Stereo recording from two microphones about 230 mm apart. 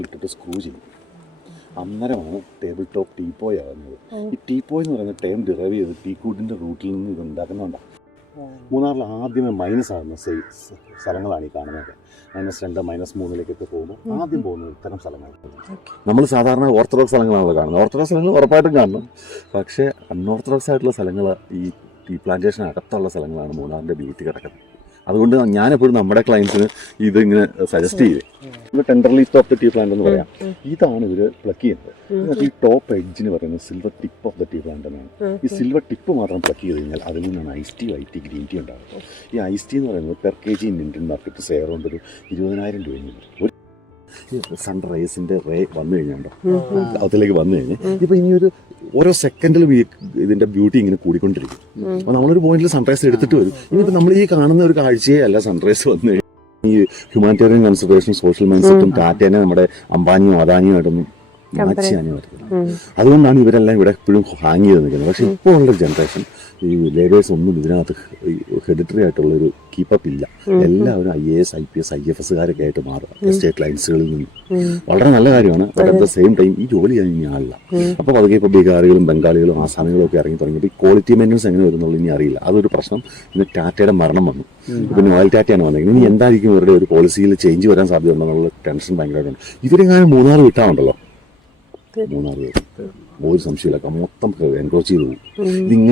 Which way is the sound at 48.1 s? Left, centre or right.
Right.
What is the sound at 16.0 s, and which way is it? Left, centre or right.
A man's voice, right.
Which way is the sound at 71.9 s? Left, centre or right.
Right.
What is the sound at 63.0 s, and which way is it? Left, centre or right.
Speech, right.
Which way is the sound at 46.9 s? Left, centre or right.
Right.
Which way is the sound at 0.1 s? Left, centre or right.
Right.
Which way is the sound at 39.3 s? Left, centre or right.
Left.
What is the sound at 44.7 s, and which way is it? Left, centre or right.
Speech, right.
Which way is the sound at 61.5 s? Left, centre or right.
Centre.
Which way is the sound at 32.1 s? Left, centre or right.
Left.